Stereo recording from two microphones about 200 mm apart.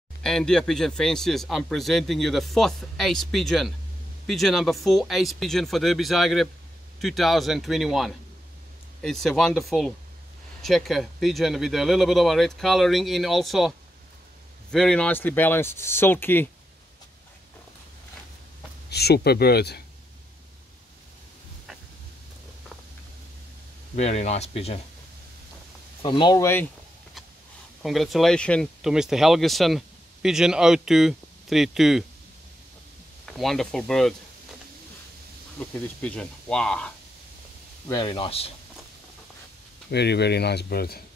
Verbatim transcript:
And dear pigeon fanciers, I'm presenting you the fourth ace pigeon. Pigeon number four, ace pigeon for Derby Zagreb two thousand twenty-one. It's a wonderful checker pigeon with a little bit of a red coloring in also. Very nicely balanced, silky. Super bird. Very nice pigeon. From Norway. Congratulations to Mister Helgeson. Pigeon zero two three two. Wonderful bird. Look at this pigeon. Wow. Very nice. Very, very nice bird.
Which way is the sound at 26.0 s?
20° left (ahead or behind).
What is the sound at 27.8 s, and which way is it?
Speech, centre (ahead or behind).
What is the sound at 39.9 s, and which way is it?
Speech, 55° left (ahead or behind).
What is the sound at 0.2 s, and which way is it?
Speech, 5° left (ahead or behind).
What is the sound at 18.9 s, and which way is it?
Speech, 55° left (ahead or behind).